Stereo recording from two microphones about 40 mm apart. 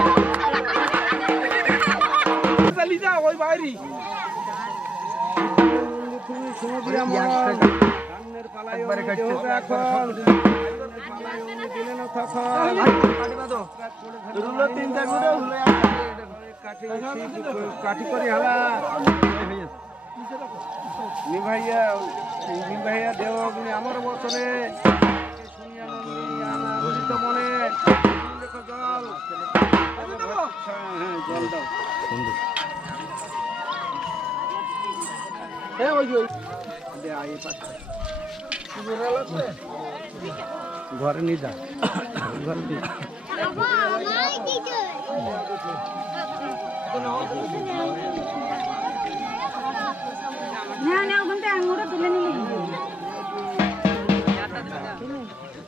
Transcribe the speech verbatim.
চলি যা ওই বাইরে তুমি সমুদ্রে আমার সামনের পালায় একবারে কাটছে এখন পালায় দিলে না থাকা কাটি বাদো রুলো তিন চার করে হলো কাটি কাটি করে হালা নি ভাইয়া নি ভাইয়া দেও আপনি আমার বছরে শুনিয়া ননি তো মনে দেখো জল হ্যাঁ জল দাও সুন্দর এ ওই ওই দে আই পাছে ঘরে নি যা ঘরে দি না না ওখানে আঙুরটা তুলে নিলি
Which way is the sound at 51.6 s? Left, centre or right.
Right.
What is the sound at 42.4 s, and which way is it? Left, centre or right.
Speech, right.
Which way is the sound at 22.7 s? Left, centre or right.
Right.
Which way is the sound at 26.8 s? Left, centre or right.
Centre.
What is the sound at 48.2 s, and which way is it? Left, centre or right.
Whale vocalization, right.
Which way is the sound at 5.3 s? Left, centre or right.
Right.